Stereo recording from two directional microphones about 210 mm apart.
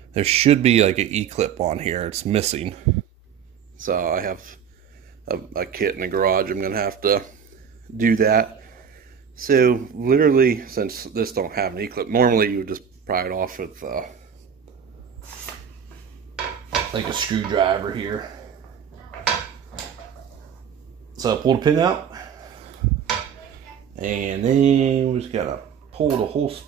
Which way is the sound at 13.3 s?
40° right (ahead or behind).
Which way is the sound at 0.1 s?
30° right (ahead or behind).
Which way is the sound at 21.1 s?
20° right (ahead or behind).